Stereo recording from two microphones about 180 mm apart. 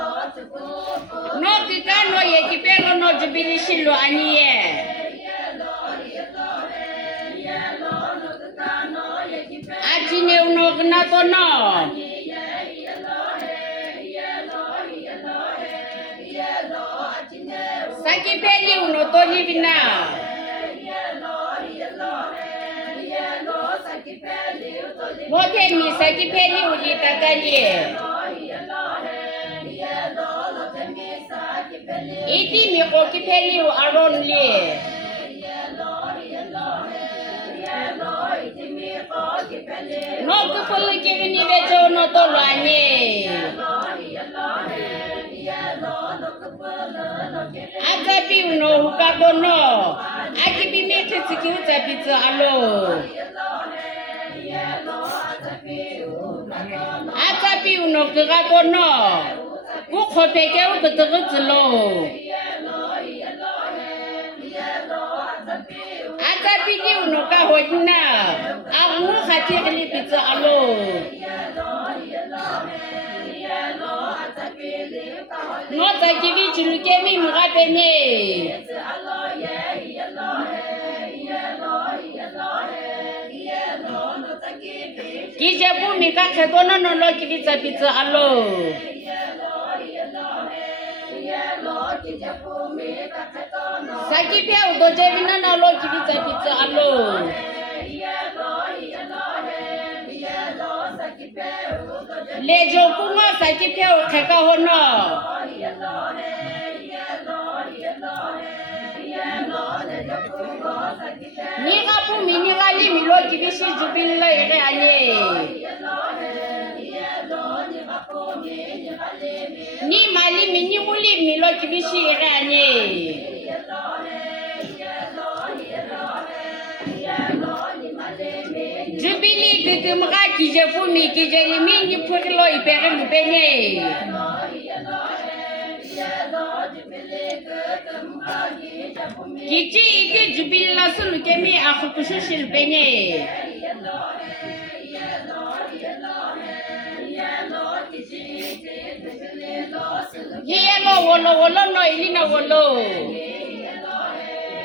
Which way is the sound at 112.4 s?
15° left (ahead or behind).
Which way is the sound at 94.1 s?
20° left (ahead or behind).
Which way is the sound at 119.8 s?
30° left (ahead or behind).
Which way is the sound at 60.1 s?
70° left (ahead or behind).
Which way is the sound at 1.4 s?
65° left (ahead or behind).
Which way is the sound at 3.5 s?
75° left (ahead or behind).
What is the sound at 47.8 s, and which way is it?
Speech, 40° left (ahead or behind).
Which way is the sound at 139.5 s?
80° left.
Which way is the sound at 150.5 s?
75° left (ahead or behind).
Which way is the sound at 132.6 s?
55° left (ahead or behind).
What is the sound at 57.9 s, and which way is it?
A man's voice, 65° left (ahead or behind).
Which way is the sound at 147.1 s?
75° left (ahead or behind).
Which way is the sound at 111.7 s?
20° left (ahead or behind).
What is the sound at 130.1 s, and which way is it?
A woman's voice, 50° left (ahead or behind).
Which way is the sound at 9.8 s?
60° left (ahead or behind).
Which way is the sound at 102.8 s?
45° left (ahead or behind).